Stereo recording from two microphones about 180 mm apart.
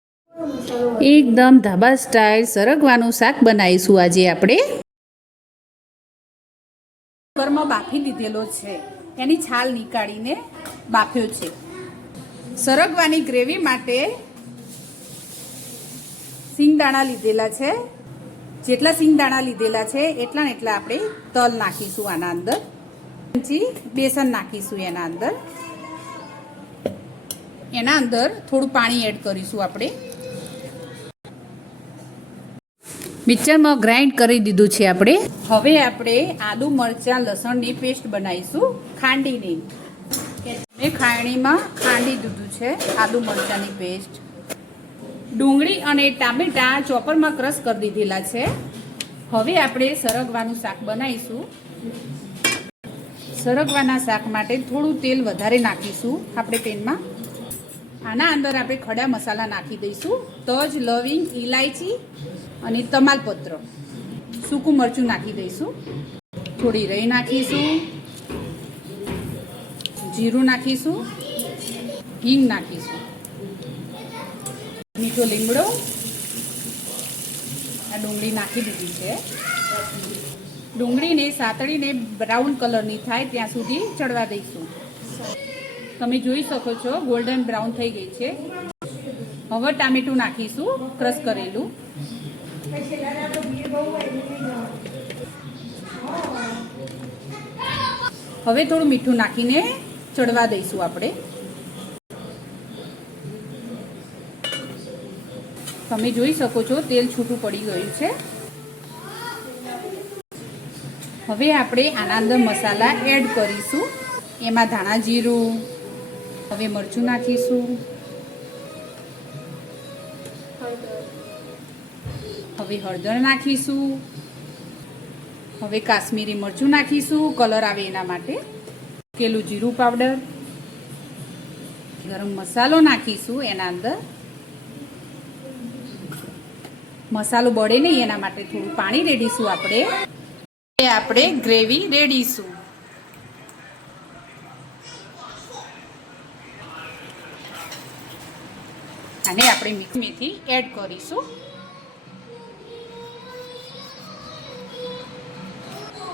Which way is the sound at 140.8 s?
15° left (ahead or behind).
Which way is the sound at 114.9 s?
10° right (ahead or behind).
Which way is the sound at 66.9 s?
15° left (ahead or behind).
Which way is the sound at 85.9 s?
10° left (ahead or behind).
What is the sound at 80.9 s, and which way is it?
A woman's voice, 10° left (ahead or behind).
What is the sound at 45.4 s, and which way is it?
A woman's voice, 5° left (ahead or behind).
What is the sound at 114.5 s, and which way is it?
A woman's voice, 15° left (ahead or behind).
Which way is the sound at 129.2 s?
10° left (ahead or behind).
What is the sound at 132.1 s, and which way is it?
A woman's voice, 10° left (ahead or behind).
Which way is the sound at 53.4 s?
Centre (ahead or behind).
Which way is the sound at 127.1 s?
10° left (ahead or behind).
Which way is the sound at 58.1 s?
15° left (ahead or behind).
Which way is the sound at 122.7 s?
10° left (ahead or behind).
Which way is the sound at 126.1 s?
10° right (ahead or behind).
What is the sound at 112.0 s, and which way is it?
A woman's voice, 10° left (ahead or behind).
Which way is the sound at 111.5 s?
10° left (ahead or behind).